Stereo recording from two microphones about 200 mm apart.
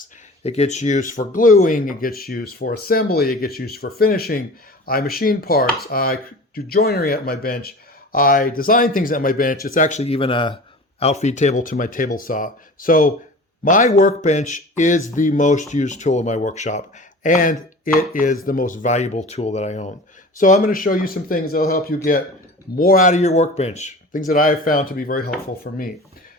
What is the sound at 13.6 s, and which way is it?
Speech, 40° left (ahead or behind).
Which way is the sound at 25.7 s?
60° left (ahead or behind).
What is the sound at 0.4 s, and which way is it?
Speech, 30° left (ahead or behind).